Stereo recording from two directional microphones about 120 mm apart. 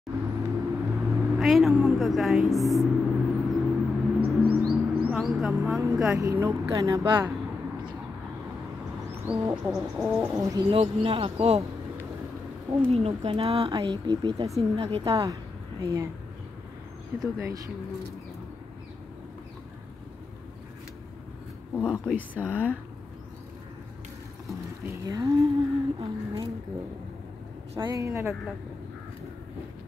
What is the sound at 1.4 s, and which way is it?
Speech, centre (ahead or behind).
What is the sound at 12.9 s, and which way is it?
Speech, 55° right (ahead or behind).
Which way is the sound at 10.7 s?
50° right (ahead or behind).